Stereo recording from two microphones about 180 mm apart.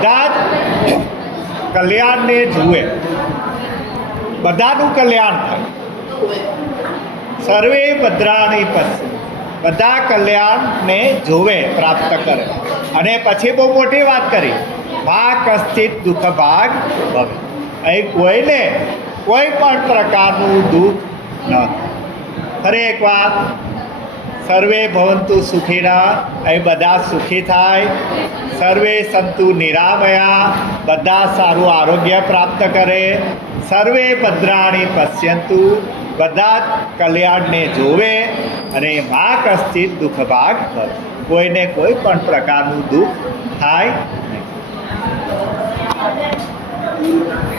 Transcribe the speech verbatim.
બધા જ કલ્યાણને જુએ, બધાનું કલ્યાણ થાય. સર્વે ભદ્રાણી પશ્ય, બધા કલ્યાણને જોવે, પ્રાપ્ત કરે. અને પછી બહુ મોટી વાત કરી, મા કશ્ચિત દુઃખ ભાગ ભવે. અહીં કોઈને કોઈ પણ પ્રકારનું દુઃખ ન થાય. ફરી એક વાત, સર્વે ભવંતુ સુખીના, અહીં બધા સુખી થાય. સર્વે સંતુ નિરામયા, બધા સારું આરોગ્ય પ્રાપ્ત કરે. સર્વે ભદ્રાણી પશ્યંતુ, બધા જ કલ્યાણને જોવે. અને મા કશ્ચિત દુઃખ ભાગ ભવે, કોઈને કોઈ પણ પ્રકારનું દુઃખ થાય નહીં.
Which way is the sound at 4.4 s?
35° right (ahead or behind).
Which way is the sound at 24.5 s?
40° right (ahead or behind).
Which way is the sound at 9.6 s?
45° right (ahead or behind).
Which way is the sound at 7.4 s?
45° right (ahead or behind).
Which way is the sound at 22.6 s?
45° right (ahead or behind).